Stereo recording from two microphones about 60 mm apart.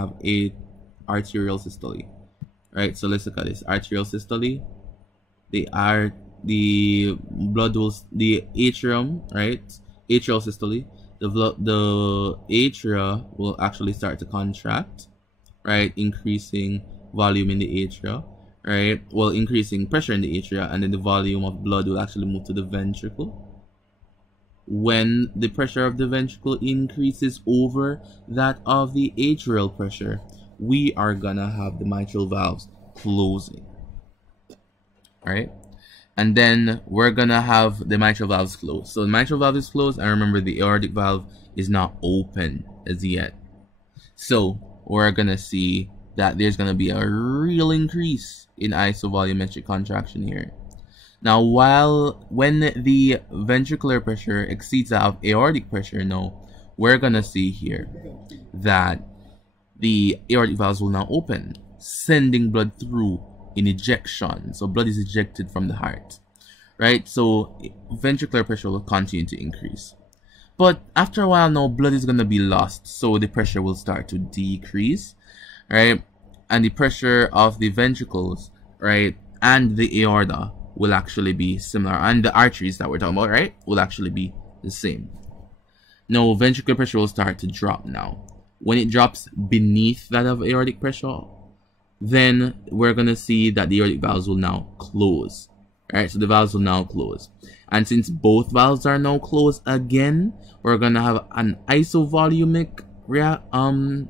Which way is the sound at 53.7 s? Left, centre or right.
Centre.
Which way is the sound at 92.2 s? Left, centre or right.
Centre.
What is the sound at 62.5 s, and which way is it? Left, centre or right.
Speech, centre.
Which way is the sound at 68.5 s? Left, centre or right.
Left.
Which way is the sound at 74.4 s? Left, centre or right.
Centre.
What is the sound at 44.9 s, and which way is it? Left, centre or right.
Speech, centre.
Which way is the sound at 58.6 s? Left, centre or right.
Left.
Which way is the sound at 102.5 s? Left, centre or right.
Centre.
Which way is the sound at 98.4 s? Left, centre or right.
Centre.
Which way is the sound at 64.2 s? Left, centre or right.
Left.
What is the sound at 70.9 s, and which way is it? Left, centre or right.
Speech, left.